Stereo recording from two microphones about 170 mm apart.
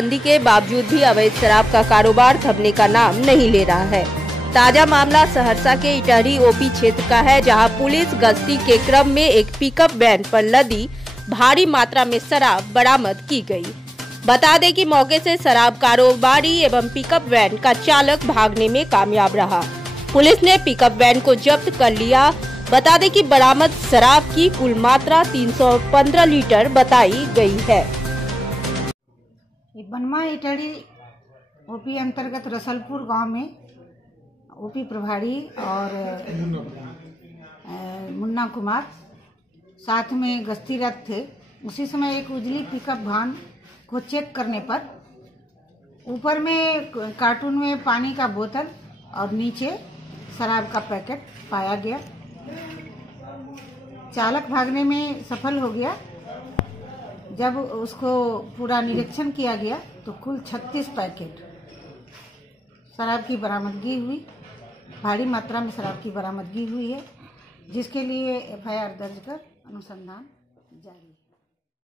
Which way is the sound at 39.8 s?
30° left (ahead or behind).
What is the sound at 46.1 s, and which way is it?
Speech, 25° left (ahead or behind).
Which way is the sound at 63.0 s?
25° left (ahead or behind).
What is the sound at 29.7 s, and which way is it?
Speech, 30° left (ahead or behind).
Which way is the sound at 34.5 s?
25° left (ahead or behind).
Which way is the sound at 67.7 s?
25° left (ahead or behind).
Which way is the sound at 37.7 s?
25° left (ahead or behind).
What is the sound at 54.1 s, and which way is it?
A woman's voice, 20° left (ahead or behind).